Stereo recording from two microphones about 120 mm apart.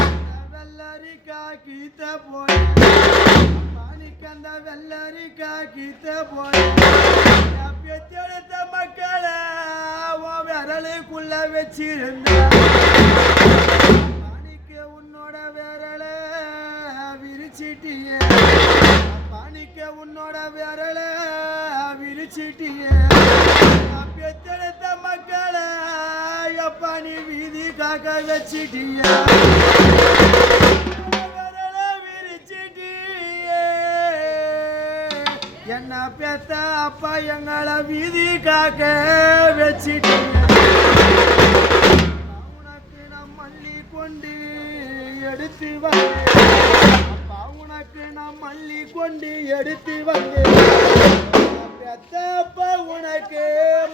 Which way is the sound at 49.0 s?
40° right (ahead or behind).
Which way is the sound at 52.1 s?
30° right (ahead or behind).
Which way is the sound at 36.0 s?
25° right (ahead or behind).